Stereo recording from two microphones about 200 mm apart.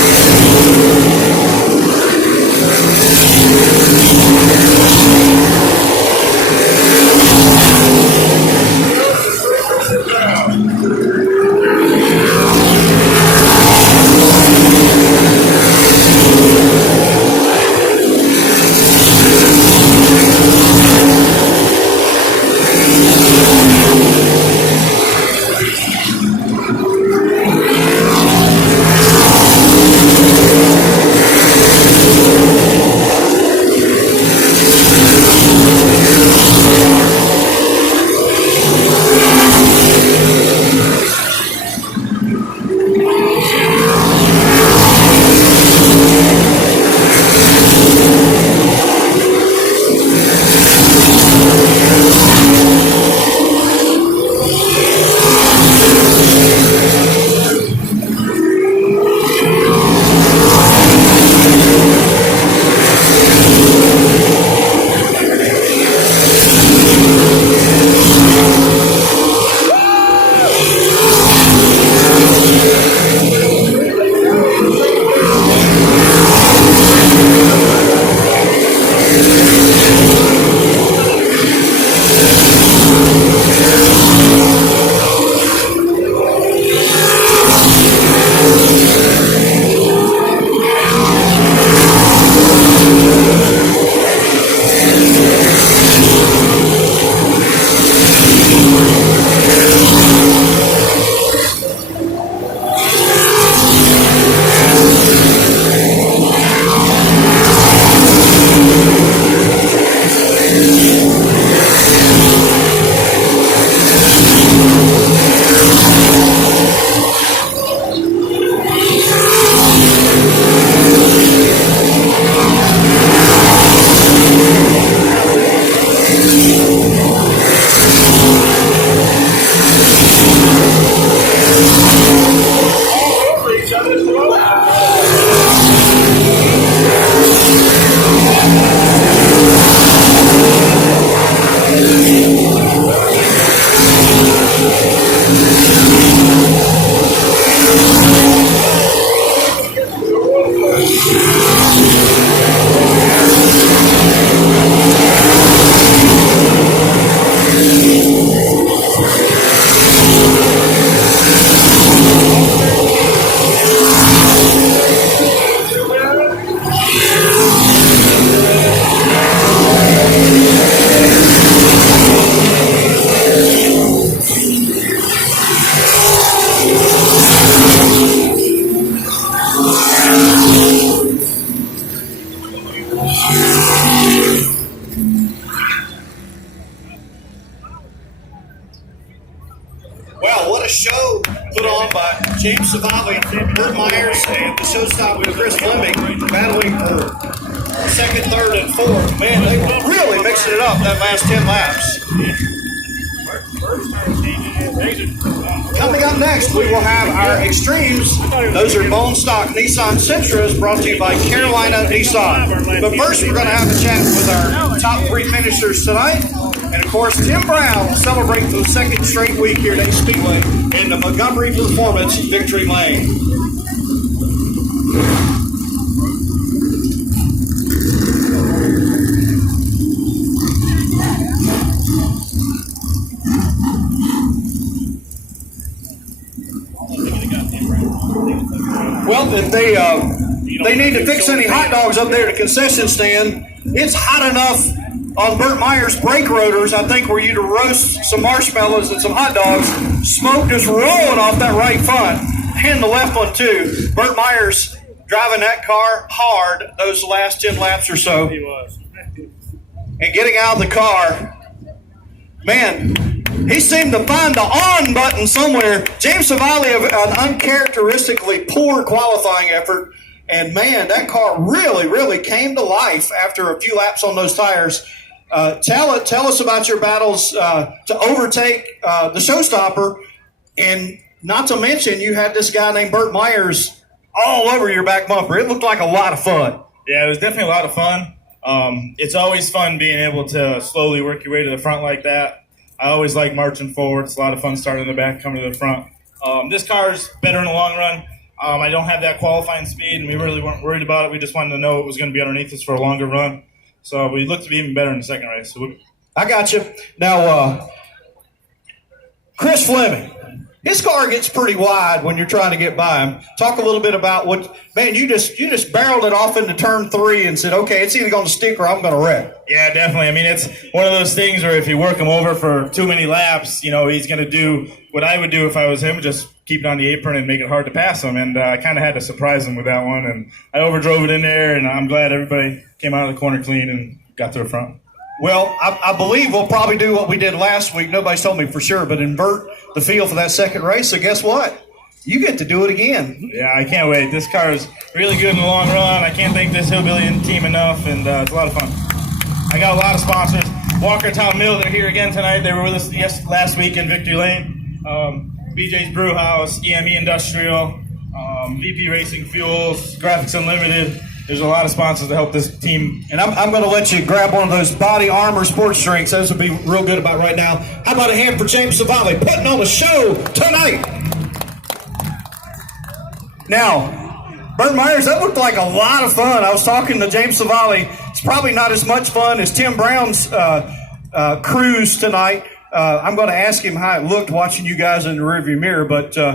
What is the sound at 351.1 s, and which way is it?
A man's voice, 20° left (ahead or behind).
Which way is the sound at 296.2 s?
25° left (ahead or behind).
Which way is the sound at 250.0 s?
10° left (ahead or behind).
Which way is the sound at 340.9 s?
15° left (ahead or behind).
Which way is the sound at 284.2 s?
10° left (ahead or behind).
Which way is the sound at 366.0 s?
20° right (ahead or behind).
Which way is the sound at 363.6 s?
20° left (ahead or behind).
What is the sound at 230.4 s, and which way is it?
Rattle, 15° left (ahead or behind).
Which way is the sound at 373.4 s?
10° left (ahead or behind).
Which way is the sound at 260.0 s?
5° left (ahead or behind).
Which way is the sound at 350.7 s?
20° left (ahead or behind).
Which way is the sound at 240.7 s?
10° left (ahead or behind).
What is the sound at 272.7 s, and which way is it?
Speech, 20° left (ahead or behind).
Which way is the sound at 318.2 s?
20° left (ahead or behind).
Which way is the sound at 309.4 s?
20° left (ahead or behind).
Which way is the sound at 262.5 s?
Centre (ahead or behind).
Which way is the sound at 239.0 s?
30° right (ahead or behind).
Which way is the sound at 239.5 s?
10° right (ahead or behind).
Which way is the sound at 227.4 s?
15° left (ahead or behind).